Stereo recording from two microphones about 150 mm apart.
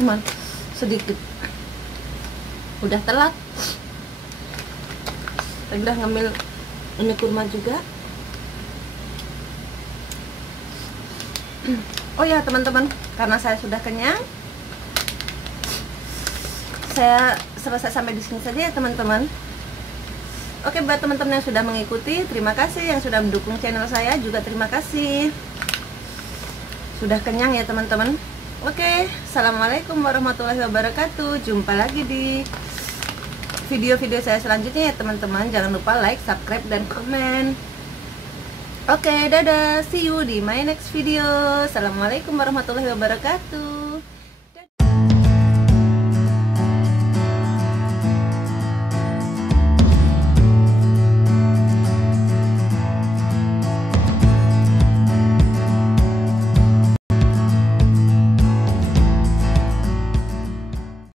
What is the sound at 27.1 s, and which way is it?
Speech, 15° left (ahead or behind).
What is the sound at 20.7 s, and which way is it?
Speech, 15° left (ahead or behind).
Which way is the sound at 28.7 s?
20° left (ahead or behind).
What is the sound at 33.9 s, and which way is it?
A woman's voice, 20° left (ahead or behind).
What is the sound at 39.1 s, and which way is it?
A woman's voice, 20° left (ahead or behind).